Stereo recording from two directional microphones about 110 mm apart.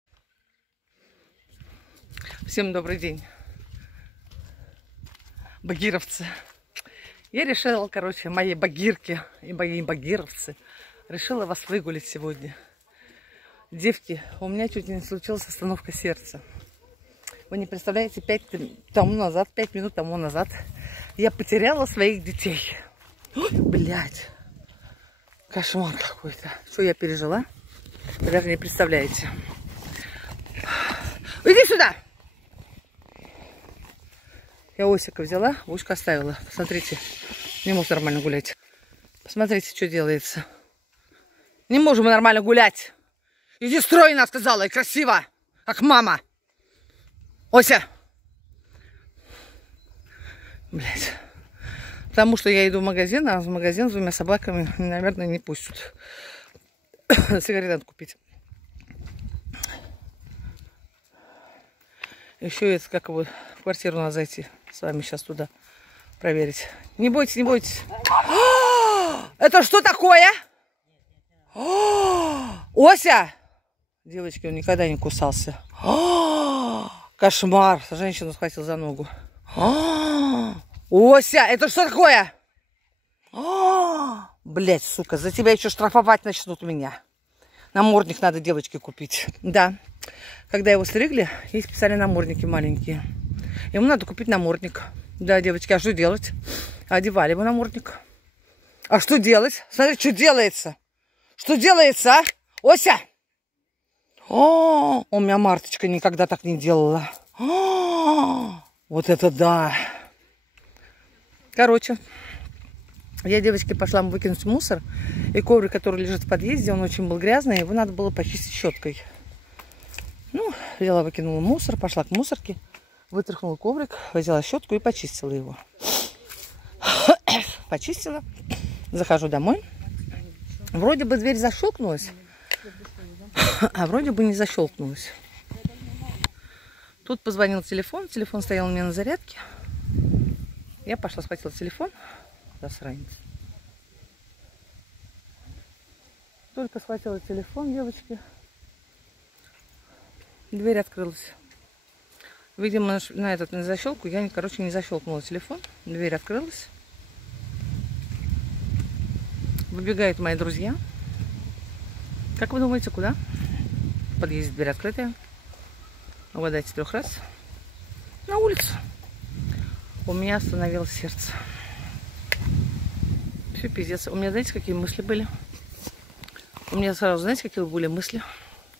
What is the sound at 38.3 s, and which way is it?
Speech, centre (ahead or behind).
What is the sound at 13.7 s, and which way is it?
Speech, 20° right (ahead or behind).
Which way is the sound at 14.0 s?
40° right (ahead or behind).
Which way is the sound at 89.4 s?
5° left (ahead or behind).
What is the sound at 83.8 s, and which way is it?
Sigh, 20° right (ahead or behind).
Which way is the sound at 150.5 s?
15° right (ahead or behind).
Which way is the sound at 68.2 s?
5° left (ahead or behind).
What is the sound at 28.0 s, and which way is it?
Speech, 15° right (ahead or behind).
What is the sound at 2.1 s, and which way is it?
Speech, centre (ahead or behind).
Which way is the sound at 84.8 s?
15° left (ahead or behind).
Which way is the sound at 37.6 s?
15° left (ahead or behind).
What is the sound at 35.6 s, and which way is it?
Speech, centre (ahead or behind).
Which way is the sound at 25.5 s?
35° right (ahead or behind).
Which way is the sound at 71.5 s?
5° left (ahead or behind).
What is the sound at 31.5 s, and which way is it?
A man's voice, 15° left (ahead or behind).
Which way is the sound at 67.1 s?
10° left (ahead or behind).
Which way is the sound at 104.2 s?
5° left (ahead or behind).